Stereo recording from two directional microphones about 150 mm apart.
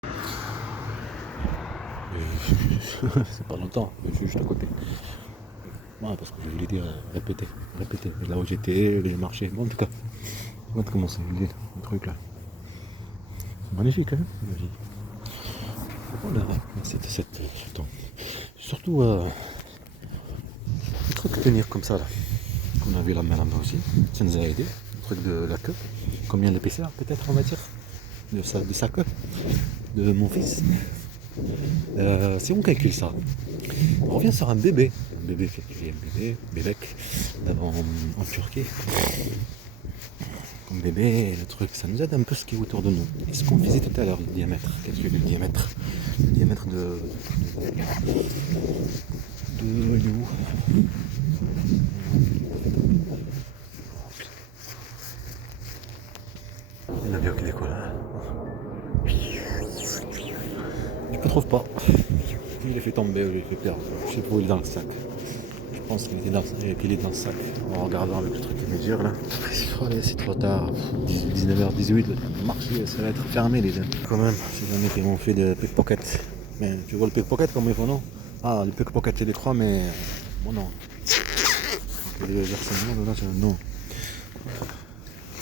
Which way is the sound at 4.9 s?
40° right (ahead or behind).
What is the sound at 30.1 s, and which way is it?
Speech, 55° right (ahead or behind).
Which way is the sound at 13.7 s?
35° right (ahead or behind).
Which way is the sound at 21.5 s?
25° right (ahead or behind).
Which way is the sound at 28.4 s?
50° right (ahead or behind).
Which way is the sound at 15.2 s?
40° right (ahead or behind).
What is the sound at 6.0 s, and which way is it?
Speech, 45° right (ahead or behind).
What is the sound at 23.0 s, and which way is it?
Speech, 35° right (ahead or behind).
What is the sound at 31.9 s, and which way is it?
Speech, 55° right (ahead or behind).